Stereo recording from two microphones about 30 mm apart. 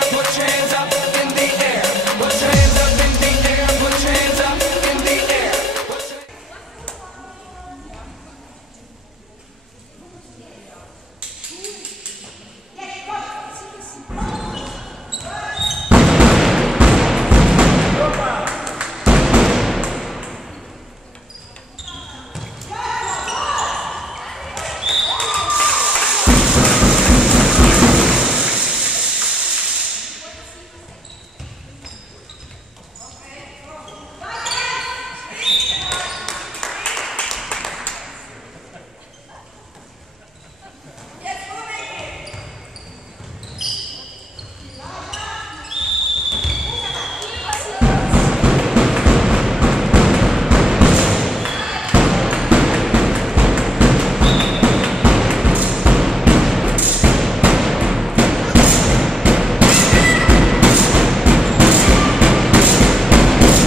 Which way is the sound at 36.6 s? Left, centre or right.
Centre.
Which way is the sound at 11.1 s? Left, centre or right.
Right.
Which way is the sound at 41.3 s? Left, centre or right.
Centre.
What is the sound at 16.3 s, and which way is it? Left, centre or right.
Music, centre.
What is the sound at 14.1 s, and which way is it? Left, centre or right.
Basketball bounce, centre.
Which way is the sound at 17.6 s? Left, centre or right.
Centre.